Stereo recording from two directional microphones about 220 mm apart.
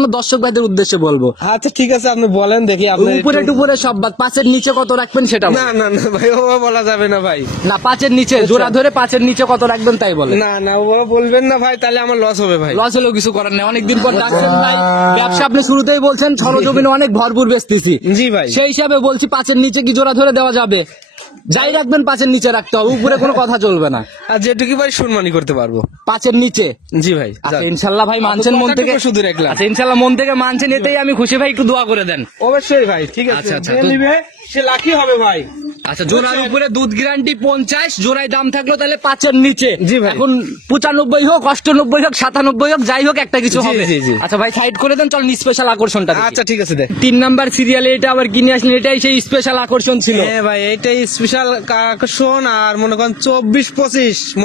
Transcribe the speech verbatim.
দর্শক ভাইদের উদ্দেশ্যে বলবো। আচ্ছা ঠিক আছে, আপনি বলেন দেখি। আপনি উপরে টুপুরে সব বাদ, পাঁচের নিচে কত রাখবেন সেটা? না না না ভাই, ও বলা যাবে না ভাই। না, পাঁচের নিচে জোড়া ধরে পাঁচের নিচে কত রাখবেন তাই বলেন। না না, ও বলবেন না ভাই, তাহলে আমার লস হবে ভাই। লস হলেও কিছু করার নেই, অনেকদিন পর ডাকছেন ভাই। ব্যবসা আপনি শুরুতেই বলছেন সরজমিনে অনেক ভরপুর বেচতেছি। জি ভাই, সেই হিসাবে বলছি পাঁচের নিচে কি জোড়া ধরে দেওয়া যাবে? যাই রাখবেন পাঁচের নিচে রাখতে হবে, উপরে কোনো কথা চলবে না। আর যেটুকু ভাই সম্মানী করতে পারবো পাঁচের নিচে। জি ভাই, আচ্ছা ইনশাল্লাহ ভাই মানছেন মন থেকে, শুধু রাখলাম। আচ্ছা ইনশাল্লাহ মন থেকে মানছেন, এতেই আমি খুশি ভাই। একটু দোয়া করে দেন। অবশ্যই ভাই, ঠিক আছে। আচ্ছা সে লাখি হবে ভাই। আচ্ছা, জোড়ার উপরে দুধ গ্যারান্টি পঞ্চাশ, জোড়ায় দাম থাকলো তাহলে পাঁচের নিচে। জি ভাই, এখন পঁচানব্বই হোক, অষ্টানব্বই হোক, সাতানব্বই হোক, যাই হোক একটা কিছু হবে। আচ্ছা ভাই সাইড করে দেন, চল স্পেশাল আকর্ষণটা। আচ্ছা ঠিক আছে। তিন নাম্বার সিরিয়ালে এটা আবার কিনে আসলেন, এটাই সেই স্পেশাল আকর্ষণ ছিল। হ্যাঁ ভাই, এটাই স্পেশাল আকর্ষণ। আর মনে করেন চব্বিশ পঁচিশ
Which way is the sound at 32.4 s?
45° left (ahead or behind).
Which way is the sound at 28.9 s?
55° left (ahead or behind).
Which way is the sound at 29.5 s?
5° right (ahead or behind).